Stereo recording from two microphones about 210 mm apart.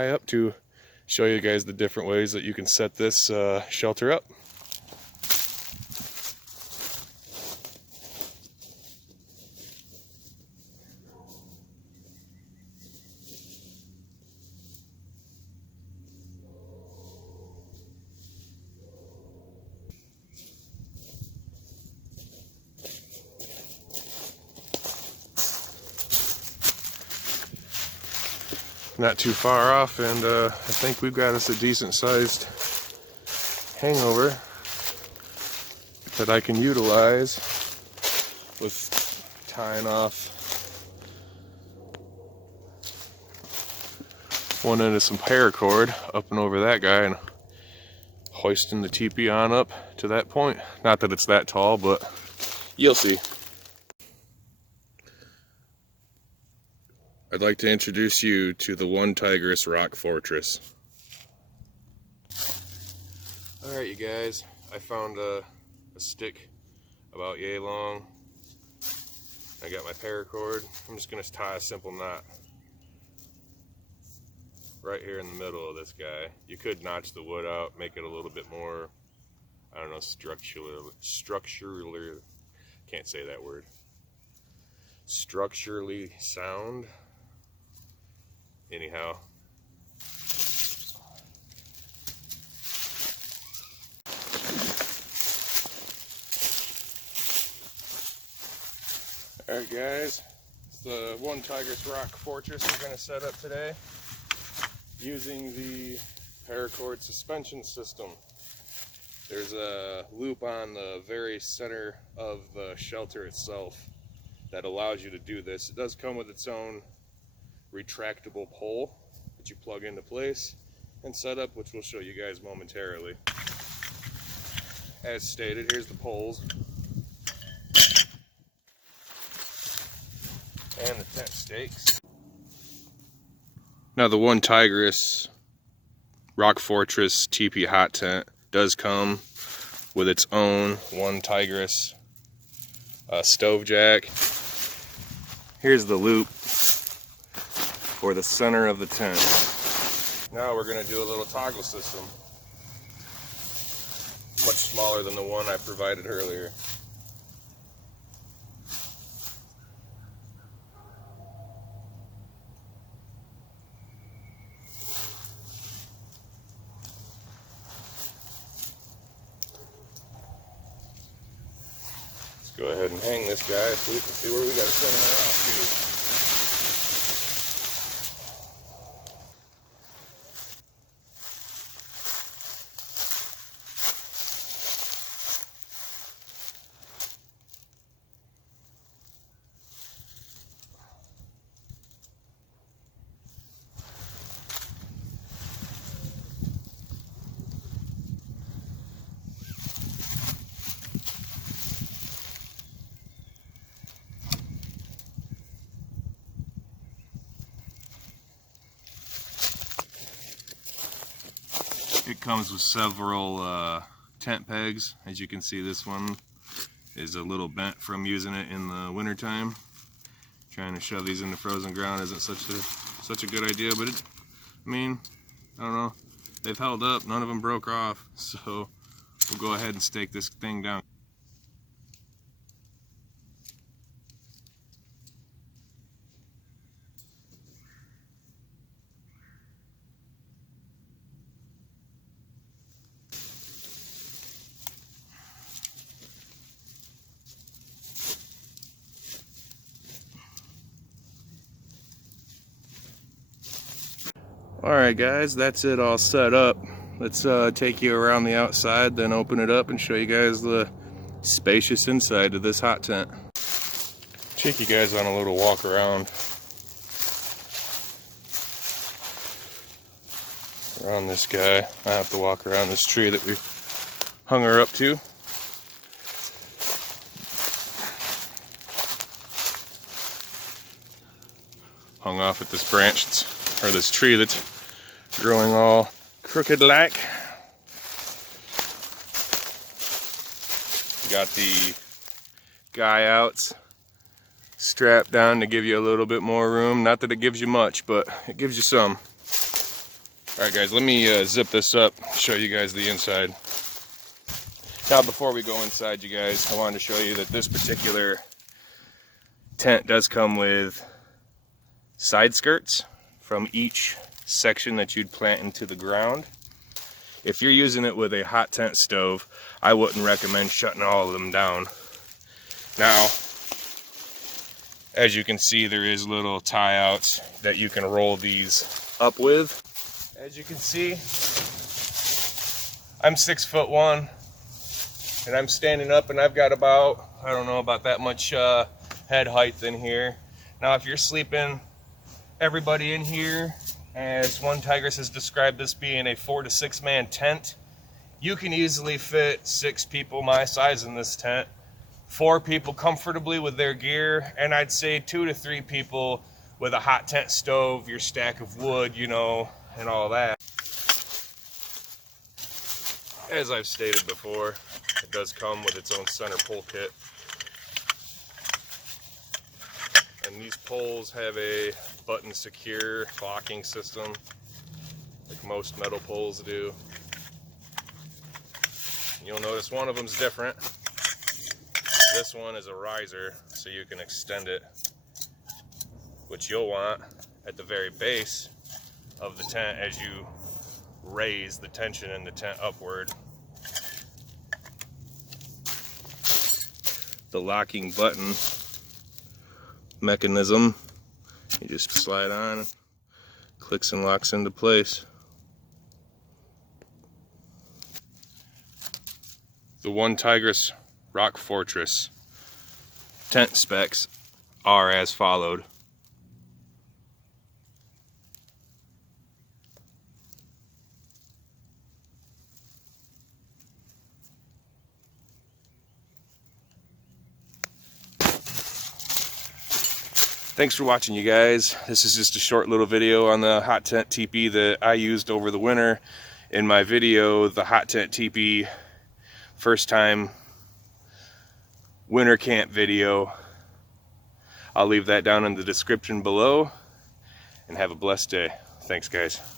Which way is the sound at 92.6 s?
Centre (ahead or behind).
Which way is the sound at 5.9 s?
Centre (ahead or behind).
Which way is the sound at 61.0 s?
35° right (ahead or behind).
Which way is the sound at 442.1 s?
5° right (ahead or behind).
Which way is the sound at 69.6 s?
Centre (ahead or behind).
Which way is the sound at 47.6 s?
5° right (ahead or behind).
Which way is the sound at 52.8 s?
25° right (ahead or behind).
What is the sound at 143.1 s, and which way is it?
Speech, centre (ahead or behind).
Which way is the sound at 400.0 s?
15° left (ahead or behind).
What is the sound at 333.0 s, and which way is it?
Speech, centre (ahead or behind).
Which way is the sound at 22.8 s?
10° right (ahead or behind).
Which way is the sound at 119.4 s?
5° right (ahead or behind).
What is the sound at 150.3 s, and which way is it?
Speech, 5° right (ahead or behind).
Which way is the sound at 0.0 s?
5° right (ahead or behind).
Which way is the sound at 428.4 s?
Centre (ahead or behind).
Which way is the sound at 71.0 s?
5° right (ahead or behind).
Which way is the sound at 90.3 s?
30° left (ahead or behind).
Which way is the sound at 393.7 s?
Centre (ahead or behind).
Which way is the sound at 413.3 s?
5° left (ahead or behind).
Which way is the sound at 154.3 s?
10° right (ahead or behind).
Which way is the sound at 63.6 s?
Centre (ahead or behind).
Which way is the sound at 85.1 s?
5° right (ahead or behind).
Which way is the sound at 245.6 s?
5° right (ahead or behind).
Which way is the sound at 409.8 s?
5° right (ahead or behind).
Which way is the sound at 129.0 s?
5° right (ahead or behind).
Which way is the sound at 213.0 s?
5° right (ahead or behind).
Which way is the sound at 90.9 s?
15° left (ahead or behind).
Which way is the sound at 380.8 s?
10° right (ahead or behind).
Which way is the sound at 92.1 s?
15° right (ahead or behind).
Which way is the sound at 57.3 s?
50° right (ahead or behind).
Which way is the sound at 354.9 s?
Centre (ahead or behind).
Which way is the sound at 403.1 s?
15° left (ahead or behind).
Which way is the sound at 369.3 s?
5° right (ahead or behind).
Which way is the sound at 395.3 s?
Centre (ahead or behind).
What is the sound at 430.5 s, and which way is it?
Speech, centre (ahead or behind).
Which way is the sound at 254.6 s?
10° right (ahead or behind).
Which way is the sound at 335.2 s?
Centre (ahead or behind).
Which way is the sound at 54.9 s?
50° right (ahead or behind).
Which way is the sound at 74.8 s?
5° right (ahead or behind).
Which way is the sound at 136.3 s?
Centre (ahead or behind).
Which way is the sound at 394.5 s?
Centre (ahead or behind).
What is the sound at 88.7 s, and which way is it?
Speech, 5° right (ahead or behind).